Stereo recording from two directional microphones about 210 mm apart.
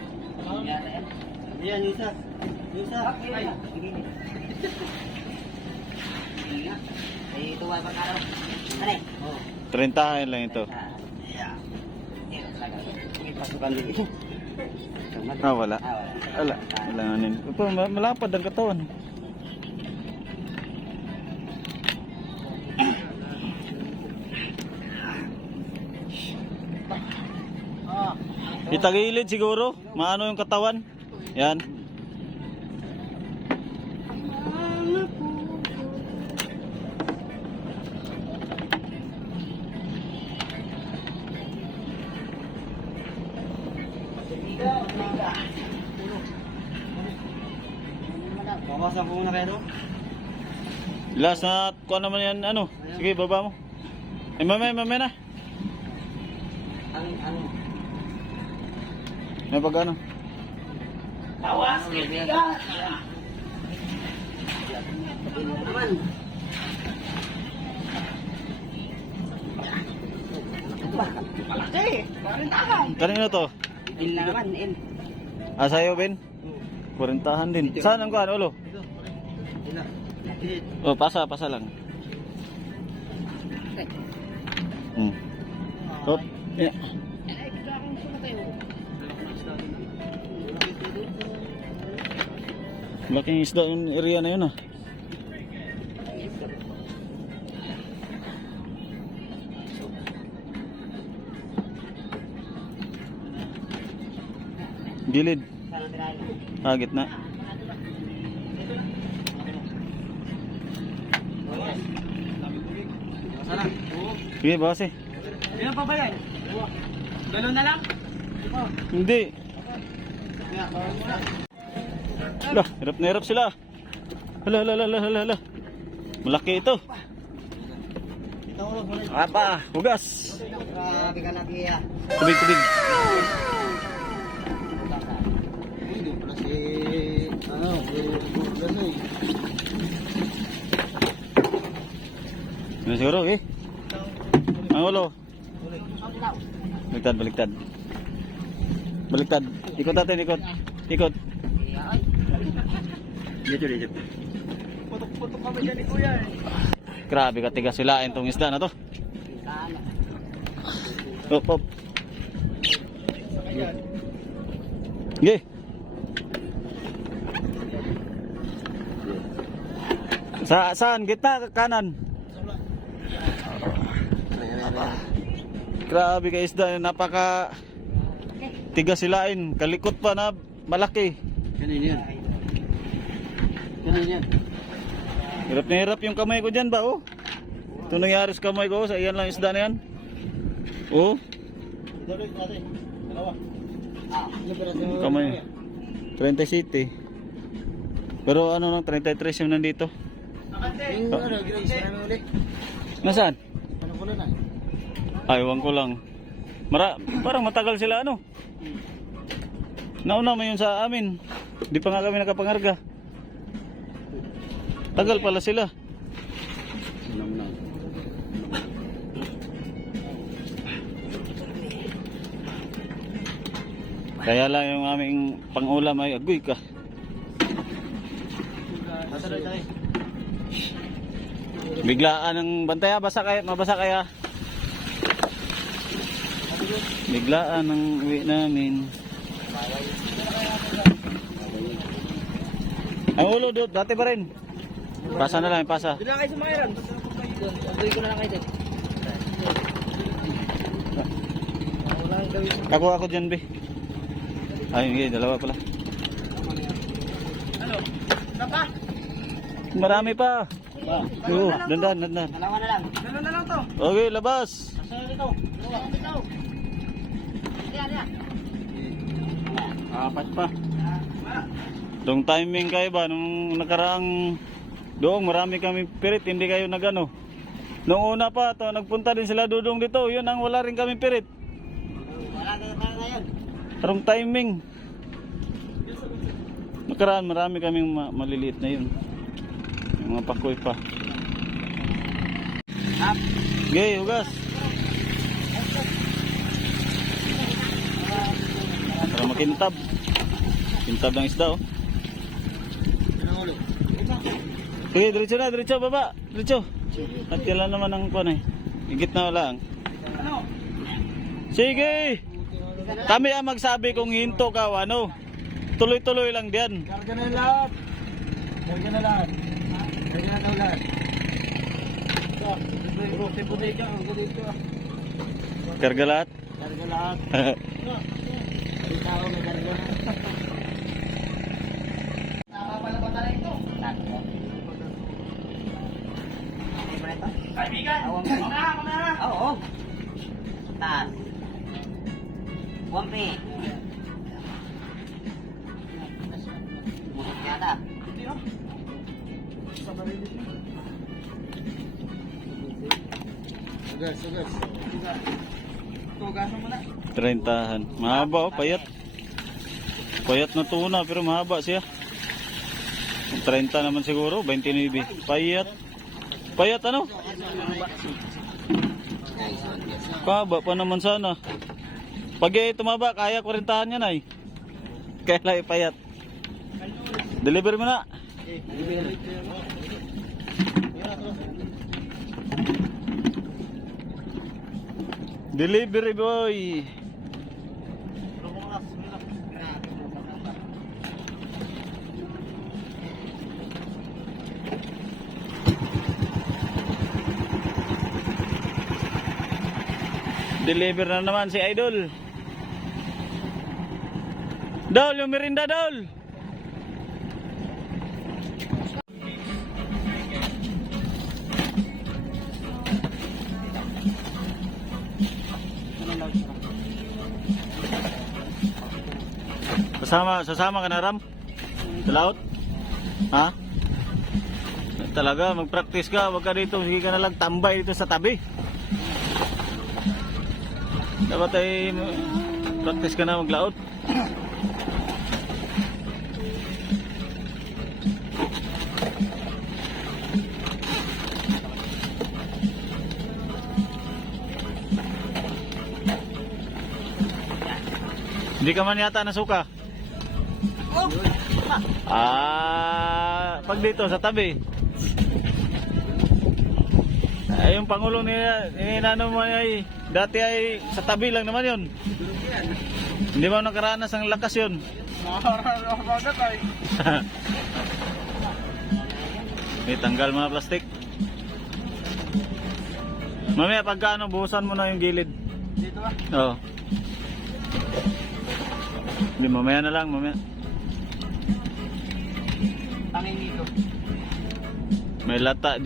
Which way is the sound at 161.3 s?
10° left (ahead or behind).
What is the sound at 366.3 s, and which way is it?
Boat, centre (ahead or behind).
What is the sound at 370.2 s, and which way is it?
A man's voice, 5° right (ahead or behind).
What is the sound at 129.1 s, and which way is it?
Speech, 10° right (ahead or behind).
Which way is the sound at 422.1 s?
20° left (ahead or behind).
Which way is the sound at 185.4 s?
10° right (ahead or behind).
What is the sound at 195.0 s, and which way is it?
Speech, 5° right (ahead or behind).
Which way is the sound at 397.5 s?
10° right (ahead or behind).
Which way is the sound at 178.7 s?
Centre (ahead or behind).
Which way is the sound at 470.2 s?
Centre (ahead or behind).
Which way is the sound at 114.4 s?
10° left (ahead or behind).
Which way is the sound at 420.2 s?
Centre (ahead or behind).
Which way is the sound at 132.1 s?
Centre (ahead or behind).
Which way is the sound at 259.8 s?
10° right (ahead or behind).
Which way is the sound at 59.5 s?
15° left (ahead or behind).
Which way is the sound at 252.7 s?
20° right (ahead or behind).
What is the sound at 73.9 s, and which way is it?
Speech, 30° right (ahead or behind).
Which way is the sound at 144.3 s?
5° right (ahead or behind).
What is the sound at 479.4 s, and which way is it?
Speech, 10° right (ahead or behind).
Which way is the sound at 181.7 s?
45° right (ahead or behind).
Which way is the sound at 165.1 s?
Centre (ahead or behind).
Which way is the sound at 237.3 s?
Centre (ahead or behind).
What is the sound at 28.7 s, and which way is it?
Speech, centre (ahead or behind).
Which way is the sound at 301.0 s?
Centre (ahead or behind).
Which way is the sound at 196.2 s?
20° left (ahead or behind).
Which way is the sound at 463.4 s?
Centre (ahead or behind).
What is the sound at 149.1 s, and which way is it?
Speech, 20° left (ahead or behind).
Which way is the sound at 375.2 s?
5° left (ahead or behind).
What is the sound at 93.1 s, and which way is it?
Speech, 30° left (ahead or behind).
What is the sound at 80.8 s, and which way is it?
Speech, 5° left (ahead or behind).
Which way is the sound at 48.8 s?
30° right (ahead or behind).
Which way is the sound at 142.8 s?
Centre (ahead or behind).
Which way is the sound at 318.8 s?
50° right (ahead or behind).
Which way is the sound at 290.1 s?
5° right (ahead or behind).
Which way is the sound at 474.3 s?
10° left (ahead or behind).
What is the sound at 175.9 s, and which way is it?
Speech, 10° right (ahead or behind).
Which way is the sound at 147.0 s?
5° left (ahead or behind).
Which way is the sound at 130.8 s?
35° left (ahead or behind).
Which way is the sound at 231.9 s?
5° left (ahead or behind).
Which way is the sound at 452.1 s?
Centre (ahead or behind).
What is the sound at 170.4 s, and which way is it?
A man's voice, 10° left (ahead or behind).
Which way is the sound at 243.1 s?
30° right (ahead or behind).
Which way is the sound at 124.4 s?
10° right (ahead or behind).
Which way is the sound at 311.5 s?
Centre (ahead or behind).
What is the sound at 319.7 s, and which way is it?
Vehicle, 50° right (ahead or behind).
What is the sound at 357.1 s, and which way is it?
Speech, 5° left (ahead or behind).